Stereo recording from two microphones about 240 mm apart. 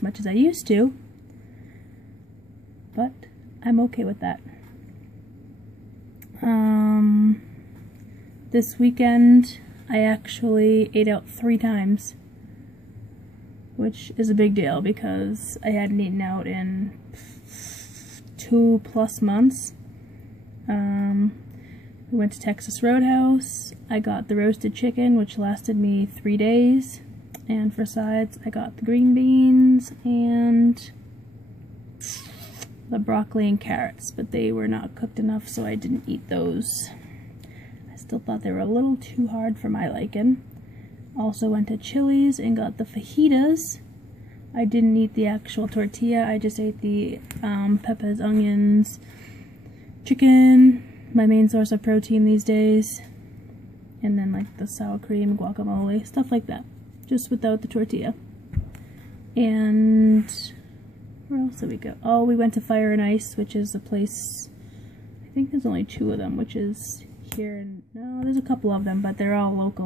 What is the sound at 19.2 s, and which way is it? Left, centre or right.
A woman's voice, right.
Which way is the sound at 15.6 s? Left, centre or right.
Right.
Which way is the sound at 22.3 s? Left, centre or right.
Centre.